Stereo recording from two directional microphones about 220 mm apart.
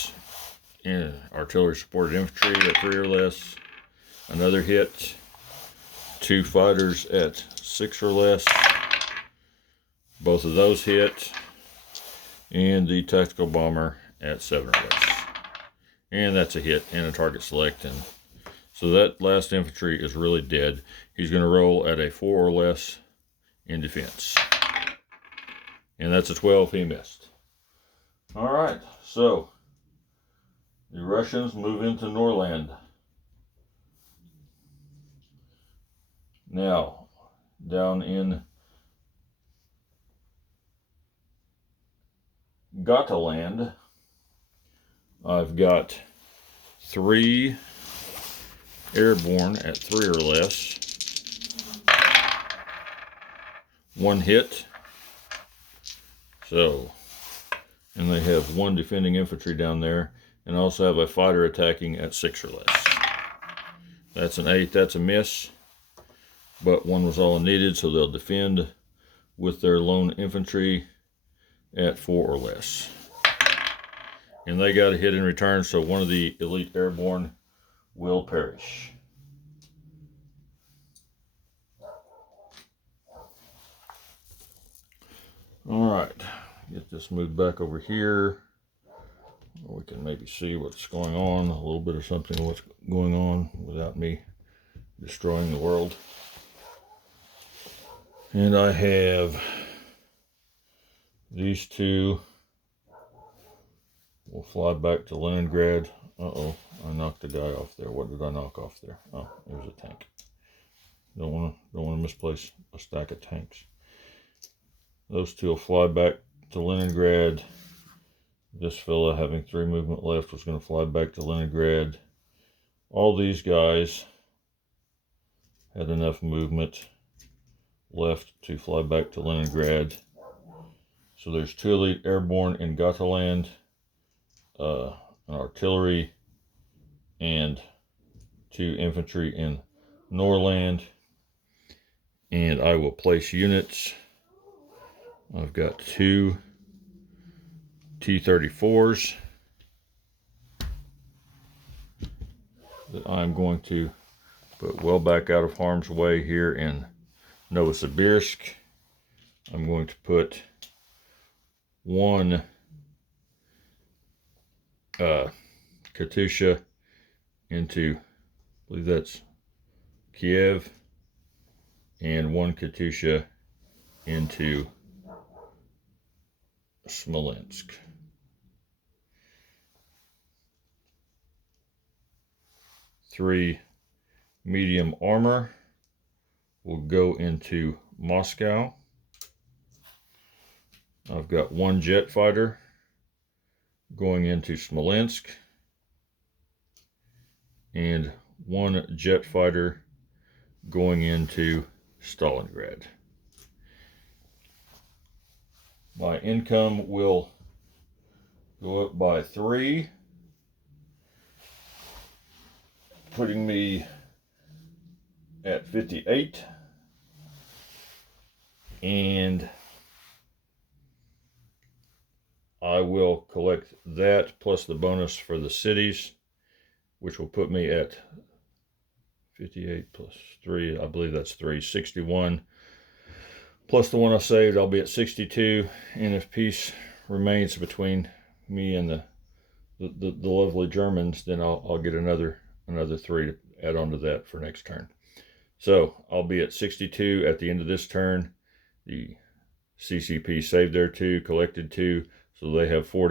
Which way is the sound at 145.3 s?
45° right (ahead or behind).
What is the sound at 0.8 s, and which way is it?
Speech, 45° left (ahead or behind).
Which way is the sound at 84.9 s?
35° left (ahead or behind).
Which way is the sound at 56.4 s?
50° left (ahead or behind).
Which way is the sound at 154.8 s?
5° right (ahead or behind).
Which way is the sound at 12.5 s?
40° left (ahead or behind).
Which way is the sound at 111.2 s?
30° right (ahead or behind).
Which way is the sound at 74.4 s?
50° left (ahead or behind).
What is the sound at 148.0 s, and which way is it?
Speech, 45° right (ahead or behind).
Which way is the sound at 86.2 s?
5° left (ahead or behind).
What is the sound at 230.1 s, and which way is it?
Speech, 40° right (ahead or behind).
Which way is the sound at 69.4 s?
40° left (ahead or behind).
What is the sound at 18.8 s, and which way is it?
Speech, 50° left (ahead or behind).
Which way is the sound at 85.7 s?
25° left (ahead or behind).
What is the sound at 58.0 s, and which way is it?
Speech, 45° left (ahead or behind).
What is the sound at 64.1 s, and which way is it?
Speech, 50° left (ahead or behind).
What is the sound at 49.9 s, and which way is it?
Speech, 40° left (ahead or behind).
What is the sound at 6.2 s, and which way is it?
Speech, 45° left (ahead or behind).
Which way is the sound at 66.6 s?
50° left (ahead or behind).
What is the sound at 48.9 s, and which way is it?
Speech, 55° left (ahead or behind).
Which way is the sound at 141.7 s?
40° right (ahead or behind).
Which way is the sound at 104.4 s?
30° right (ahead or behind).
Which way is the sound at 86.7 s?
15° right (ahead or behind).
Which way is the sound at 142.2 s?
45° right (ahead or behind).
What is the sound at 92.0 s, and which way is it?
Speech, 40° right (ahead or behind).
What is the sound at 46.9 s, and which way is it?
Speech, 50° left (ahead or behind).